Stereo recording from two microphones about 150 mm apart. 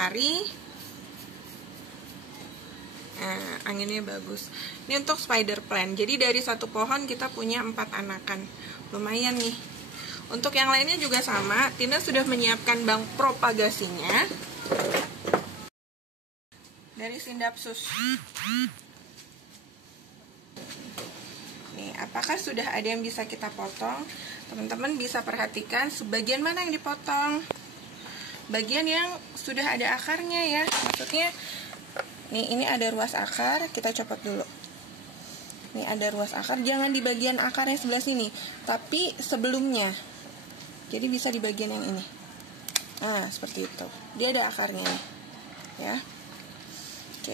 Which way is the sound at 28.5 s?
10° right (ahead or behind).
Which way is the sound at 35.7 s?
25° left (ahead or behind).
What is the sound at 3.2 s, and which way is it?
A woman's voice, centre (ahead or behind).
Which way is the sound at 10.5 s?
Centre (ahead or behind).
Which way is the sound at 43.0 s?
30° left (ahead or behind).